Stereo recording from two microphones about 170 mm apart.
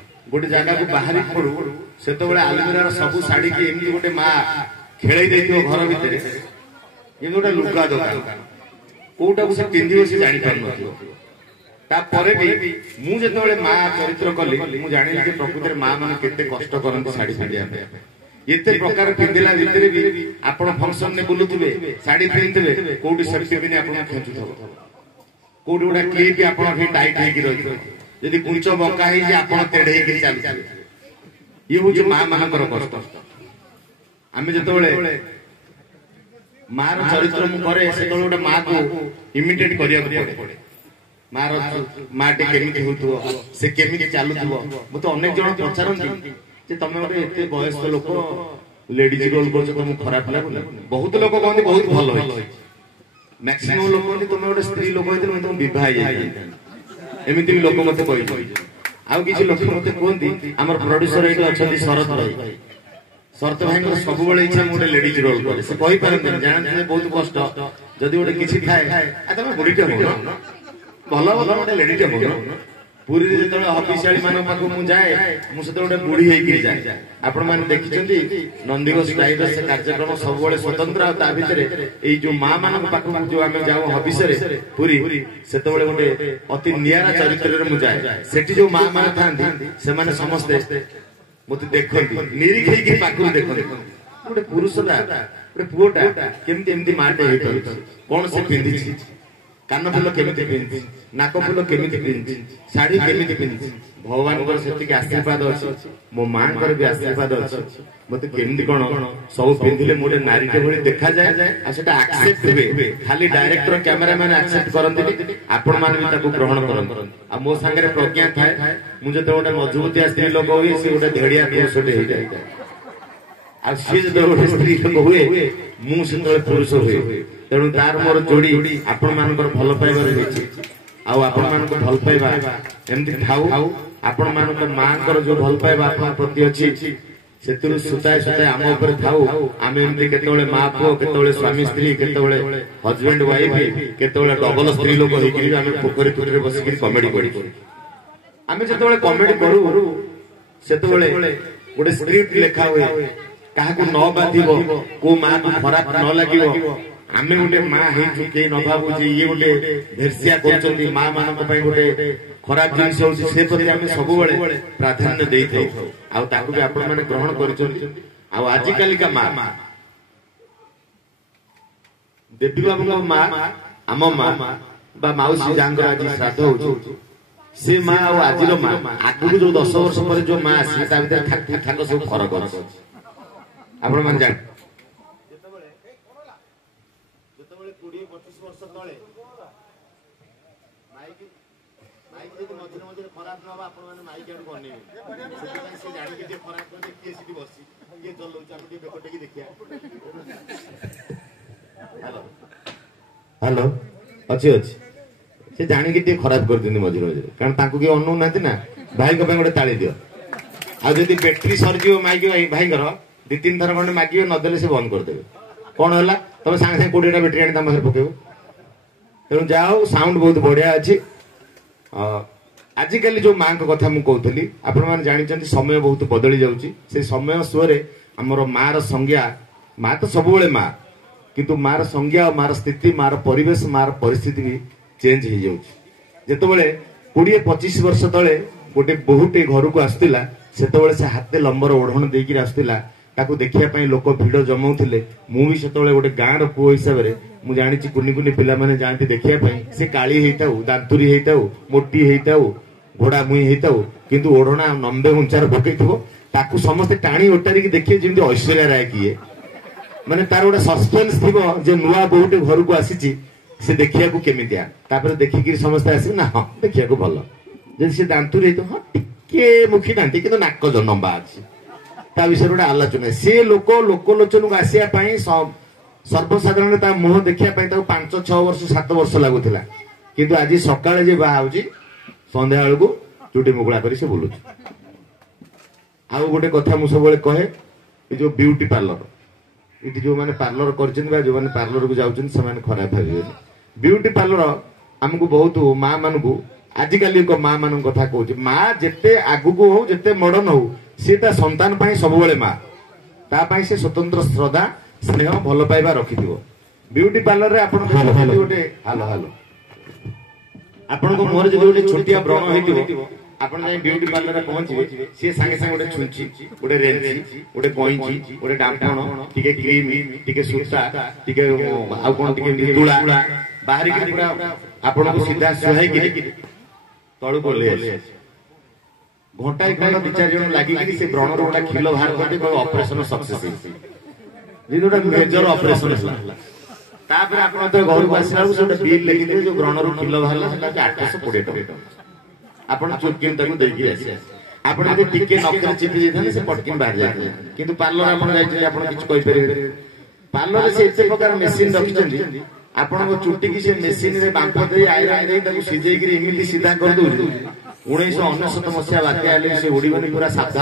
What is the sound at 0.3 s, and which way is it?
A man's voice, 40° right (ahead or behind).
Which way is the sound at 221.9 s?
35° right (ahead or behind).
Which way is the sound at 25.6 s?
40° right (ahead or behind).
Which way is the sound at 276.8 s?
30° right (ahead or behind).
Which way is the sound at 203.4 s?
40° right (ahead or behind).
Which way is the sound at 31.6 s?
40° right (ahead or behind).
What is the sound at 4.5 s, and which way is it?
A man's voice, 40° right (ahead or behind).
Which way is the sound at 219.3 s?
35° right (ahead or behind).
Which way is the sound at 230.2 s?
35° right (ahead or behind).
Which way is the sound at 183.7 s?
45° right (ahead or behind).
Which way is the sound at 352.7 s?
35° right (ahead or behind).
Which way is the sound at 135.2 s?
30° right (ahead or behind).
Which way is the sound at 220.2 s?
50° right (ahead or behind).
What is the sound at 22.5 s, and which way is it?
A man's voice, 35° right (ahead or behind).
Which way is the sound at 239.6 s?
35° right (ahead or behind).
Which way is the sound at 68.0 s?
35° right (ahead or behind).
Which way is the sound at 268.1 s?
30° right (ahead or behind).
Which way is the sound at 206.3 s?
35° right (ahead or behind).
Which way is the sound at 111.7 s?
40° right (ahead or behind).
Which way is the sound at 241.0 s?
45° right (ahead or behind).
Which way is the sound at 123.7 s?
40° right (ahead or behind).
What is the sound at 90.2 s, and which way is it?
A man's voice, 35° right (ahead or behind).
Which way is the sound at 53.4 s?
40° right (ahead or behind).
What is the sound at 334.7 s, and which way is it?
A man's voice, 35° right (ahead or behind).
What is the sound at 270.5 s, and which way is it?
A man's voice, 30° right (ahead or behind).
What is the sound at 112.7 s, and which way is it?
A man's voice, 40° right (ahead or behind).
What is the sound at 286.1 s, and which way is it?
A man's voice, 35° right (ahead or behind).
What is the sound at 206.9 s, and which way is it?
A man's voice, 50° right (ahead or behind).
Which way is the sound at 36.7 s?
35° right (ahead or behind).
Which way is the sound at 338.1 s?
30° right (ahead or behind).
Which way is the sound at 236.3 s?
30° right (ahead or behind).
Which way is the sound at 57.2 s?
35° right (ahead or behind).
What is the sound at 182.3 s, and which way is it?
A man's voice, 45° right (ahead or behind).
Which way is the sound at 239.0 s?
50° right (ahead or behind).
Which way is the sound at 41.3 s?
40° right (ahead or behind).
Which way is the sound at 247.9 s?
35° right (ahead or behind).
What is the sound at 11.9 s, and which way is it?
A man's voice, 35° right (ahead or behind).